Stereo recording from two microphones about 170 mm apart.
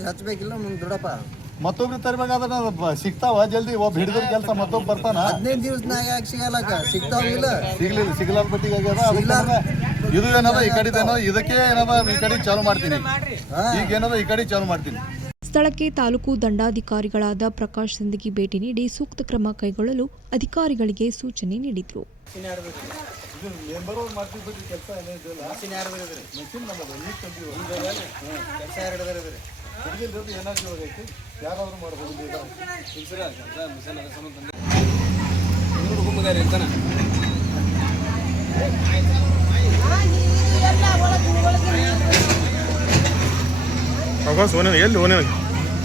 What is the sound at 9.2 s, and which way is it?
Speech, 15° right (ahead or behind).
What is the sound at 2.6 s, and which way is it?
Speech, centre (ahead or behind).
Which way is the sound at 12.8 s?
25° right (ahead or behind).